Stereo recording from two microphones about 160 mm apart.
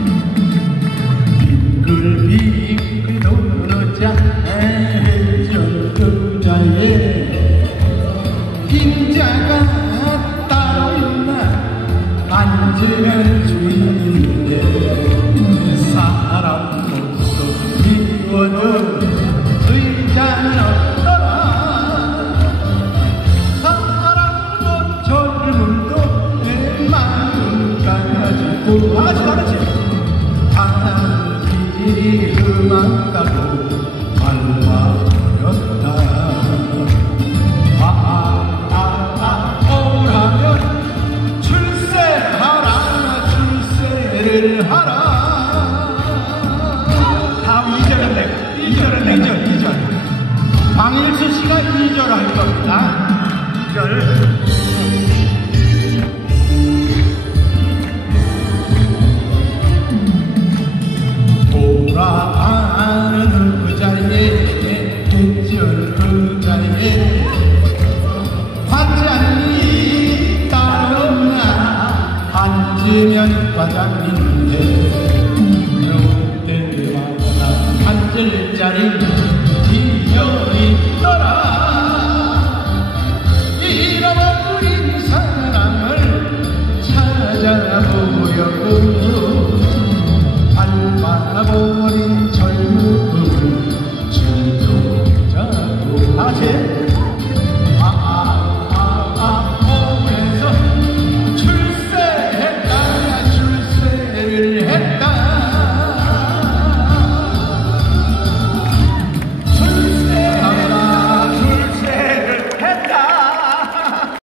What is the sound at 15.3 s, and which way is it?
Music, 35° left (ahead or behind).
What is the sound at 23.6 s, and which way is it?
Music, 30° left (ahead or behind).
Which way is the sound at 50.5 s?
30° left (ahead or behind).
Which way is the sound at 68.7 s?
30° left (ahead or behind).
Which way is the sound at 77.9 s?
35° left (ahead or behind).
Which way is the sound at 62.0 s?
40° left (ahead or behind).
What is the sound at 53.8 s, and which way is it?
Speech, 20° right (ahead or behind).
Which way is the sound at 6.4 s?
35° left (ahead or behind).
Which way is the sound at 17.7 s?
35° left (ahead or behind).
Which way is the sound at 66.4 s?
35° left (ahead or behind).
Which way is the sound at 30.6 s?
30° left (ahead or behind).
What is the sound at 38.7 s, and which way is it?
Music, 35° left (ahead or behind).